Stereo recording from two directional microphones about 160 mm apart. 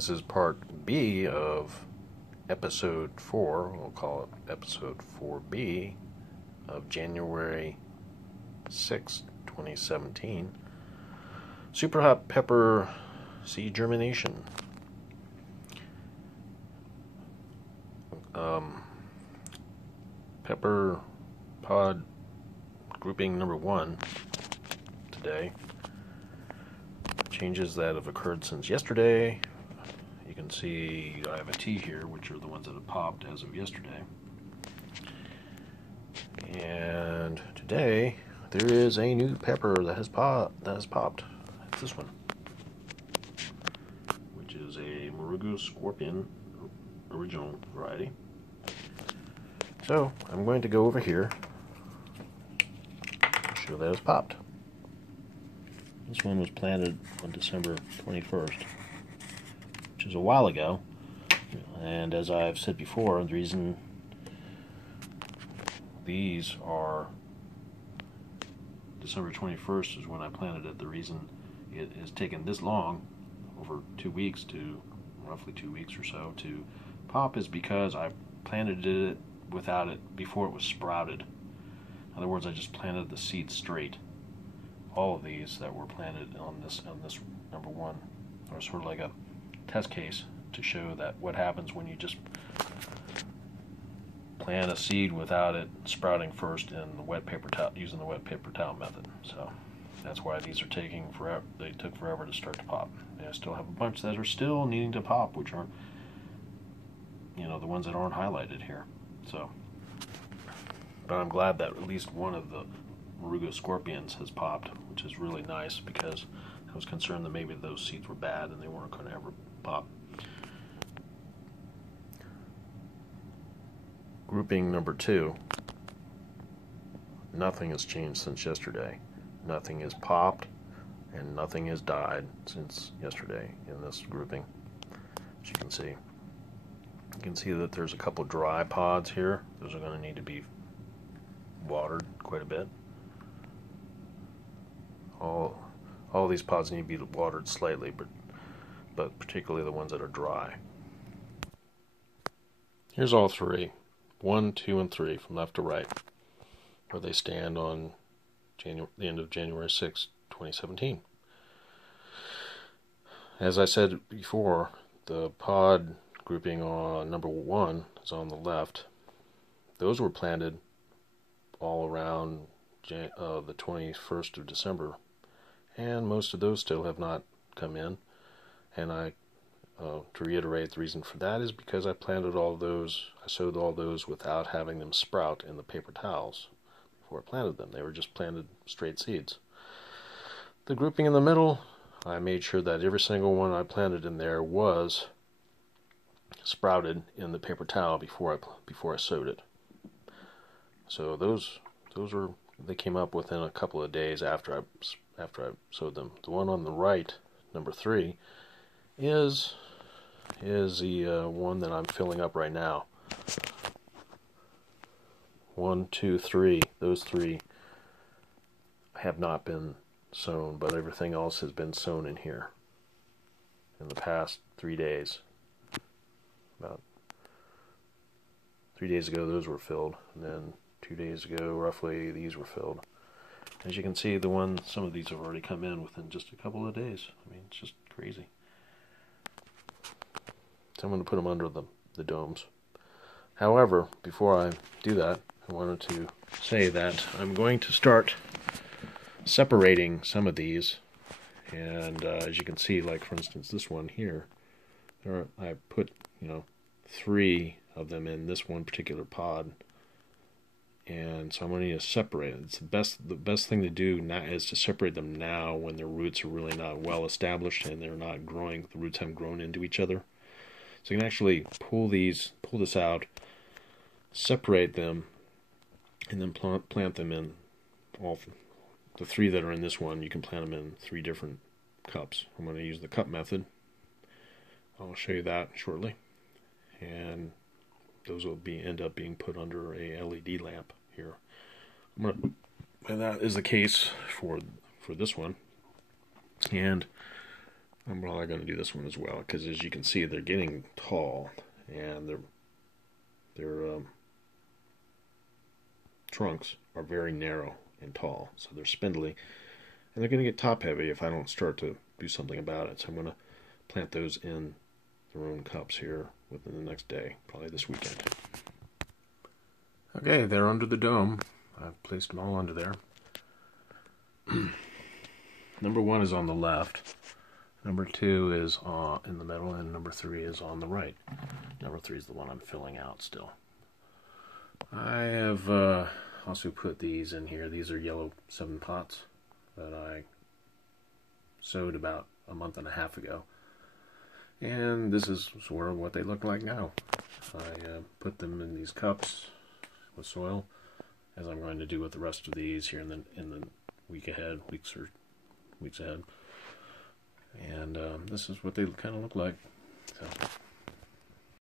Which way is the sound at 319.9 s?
20° left (ahead or behind).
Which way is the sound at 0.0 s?
5° right (ahead or behind).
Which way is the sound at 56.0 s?
5° right (ahead or behind).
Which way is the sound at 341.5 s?
20° left (ahead or behind).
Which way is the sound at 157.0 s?
Centre (ahead or behind).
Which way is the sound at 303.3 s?
15° left (ahead or behind).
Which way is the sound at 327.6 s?
20° left (ahead or behind).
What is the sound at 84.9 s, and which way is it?
Speech, 5° left (ahead or behind).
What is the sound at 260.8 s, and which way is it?
Speech, 5° left (ahead or behind).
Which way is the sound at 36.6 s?
Centre (ahead or behind).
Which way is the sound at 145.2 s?
Centre (ahead or behind).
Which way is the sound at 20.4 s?
Centre (ahead or behind).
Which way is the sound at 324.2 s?
40° left (ahead or behind).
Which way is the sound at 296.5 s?
10° left (ahead or behind).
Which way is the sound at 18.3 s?
Centre (ahead or behind).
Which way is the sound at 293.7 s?
10° left (ahead or behind).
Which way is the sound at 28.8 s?
5° left (ahead or behind).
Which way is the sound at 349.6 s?
35° left (ahead or behind).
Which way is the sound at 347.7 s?
25° left (ahead or behind).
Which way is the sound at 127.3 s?
Centre (ahead or behind).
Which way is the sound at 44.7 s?
Centre (ahead or behind).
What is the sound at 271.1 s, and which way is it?
Speech, 5° left (ahead or behind).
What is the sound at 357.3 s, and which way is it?
Speech, 35° left (ahead or behind).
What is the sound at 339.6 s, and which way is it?
Speech, 20° left (ahead or behind).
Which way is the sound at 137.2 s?
5° right (ahead or behind).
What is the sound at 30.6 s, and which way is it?
Speech, centre (ahead or behind).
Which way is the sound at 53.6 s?
Centre (ahead or behind).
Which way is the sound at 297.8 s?
10° left (ahead or behind).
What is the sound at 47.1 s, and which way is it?
Speech, centre (ahead or behind).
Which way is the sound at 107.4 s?
5° left (ahead or behind).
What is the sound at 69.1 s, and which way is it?
Speech, 5° left (ahead or behind).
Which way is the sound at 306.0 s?
15° left (ahead or behind).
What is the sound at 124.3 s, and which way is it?
Speech, centre (ahead or behind).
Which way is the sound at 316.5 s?
15° left (ahead or behind).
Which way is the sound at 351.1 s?
30° left (ahead or behind).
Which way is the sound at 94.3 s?
10° left (ahead or behind).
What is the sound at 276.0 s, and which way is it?
Speech, 5° left (ahead or behind).